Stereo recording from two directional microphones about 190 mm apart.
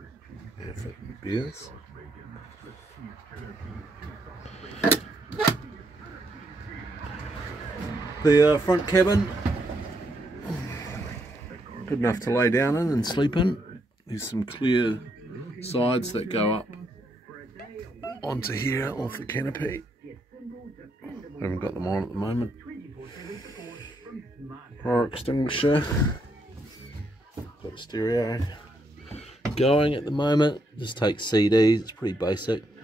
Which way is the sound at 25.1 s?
30° left (ahead or behind).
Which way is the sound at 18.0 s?
15° left (ahead or behind).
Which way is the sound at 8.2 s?
20° left (ahead or behind).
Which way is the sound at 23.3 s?
25° left (ahead or behind).